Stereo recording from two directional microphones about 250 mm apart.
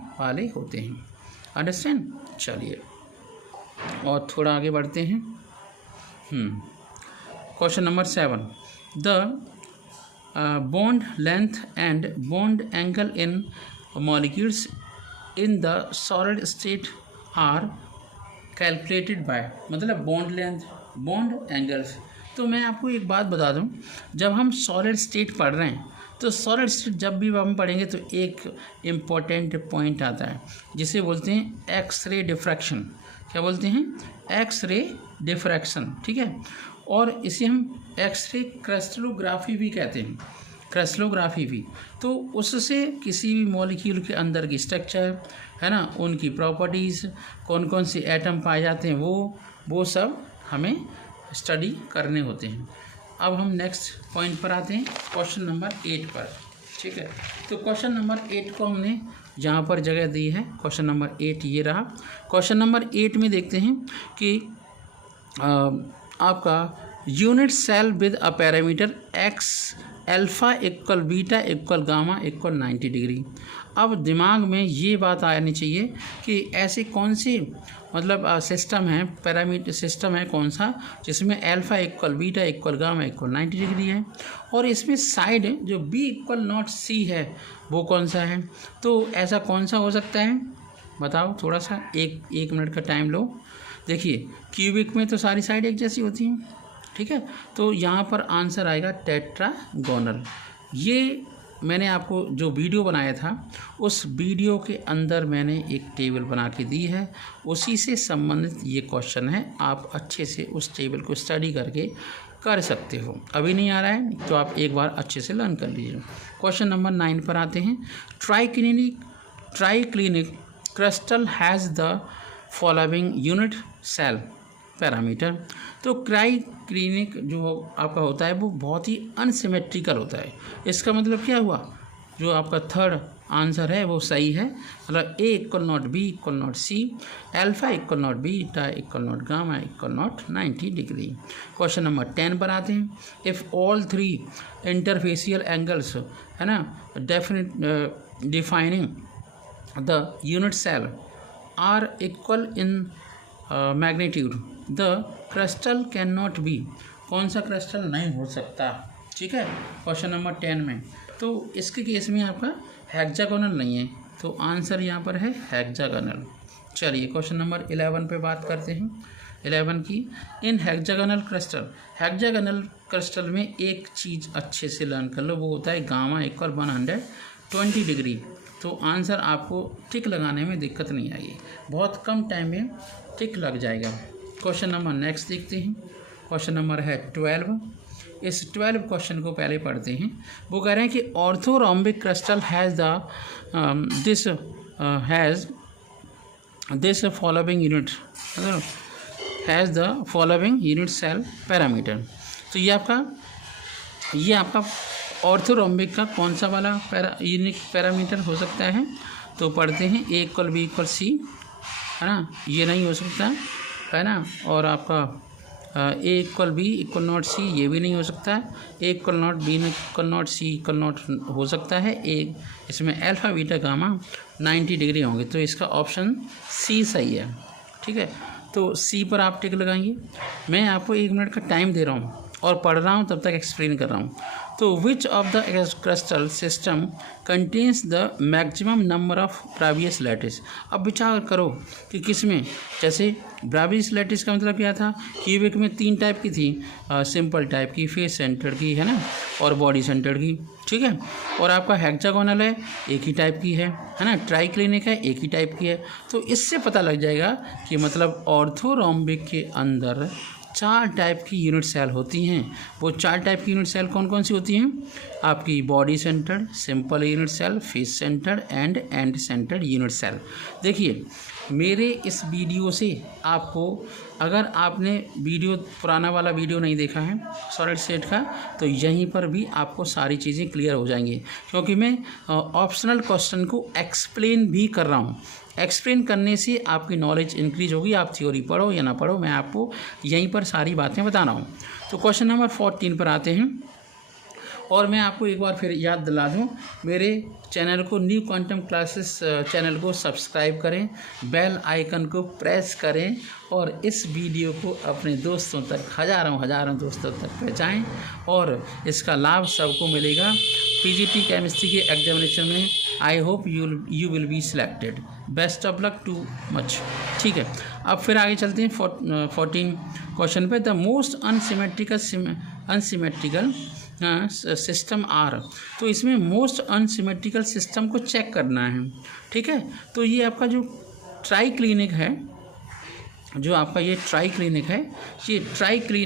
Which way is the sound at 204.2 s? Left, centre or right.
Right.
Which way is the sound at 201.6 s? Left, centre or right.
Right.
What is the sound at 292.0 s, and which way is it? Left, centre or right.
Speech, right.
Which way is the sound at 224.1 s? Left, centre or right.
Right.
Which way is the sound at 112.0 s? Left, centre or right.
Right.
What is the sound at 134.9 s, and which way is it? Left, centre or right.
Speech, right.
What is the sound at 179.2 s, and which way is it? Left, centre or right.
Speech, right.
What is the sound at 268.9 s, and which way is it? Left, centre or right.
Speech, right.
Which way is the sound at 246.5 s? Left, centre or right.
Right.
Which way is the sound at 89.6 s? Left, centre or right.
Right.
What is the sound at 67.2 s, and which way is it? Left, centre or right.
Speech, right.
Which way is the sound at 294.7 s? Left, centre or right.
Right.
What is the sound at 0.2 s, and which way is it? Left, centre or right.
Speech, right.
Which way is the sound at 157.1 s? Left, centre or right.
Right.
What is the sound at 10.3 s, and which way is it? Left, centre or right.
Speech, right.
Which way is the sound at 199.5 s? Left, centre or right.
Right.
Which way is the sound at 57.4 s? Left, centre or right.
Right.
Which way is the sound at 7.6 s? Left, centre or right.
Right.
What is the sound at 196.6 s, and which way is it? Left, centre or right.
Speech, right.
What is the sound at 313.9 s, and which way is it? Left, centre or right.
Speech, right.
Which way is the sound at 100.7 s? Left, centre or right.
Right.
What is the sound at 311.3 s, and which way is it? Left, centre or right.
Speech, right.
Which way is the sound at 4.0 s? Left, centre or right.
Right.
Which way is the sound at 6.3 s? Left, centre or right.
Right.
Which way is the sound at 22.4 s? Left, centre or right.
Right.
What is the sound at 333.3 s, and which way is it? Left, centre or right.
Speech, right.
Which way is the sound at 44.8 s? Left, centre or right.
Right.